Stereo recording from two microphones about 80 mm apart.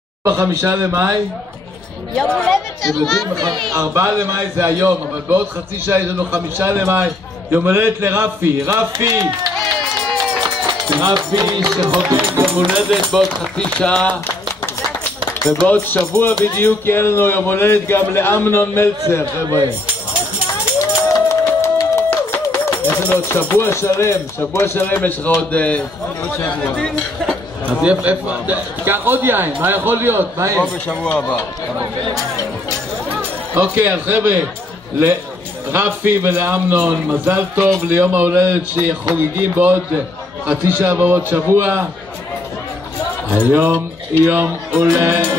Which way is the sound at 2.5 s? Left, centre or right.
Centre.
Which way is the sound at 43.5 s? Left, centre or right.
Right.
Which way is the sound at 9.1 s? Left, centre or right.
Right.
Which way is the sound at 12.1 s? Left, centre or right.
Right.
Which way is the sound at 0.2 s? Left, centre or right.
Right.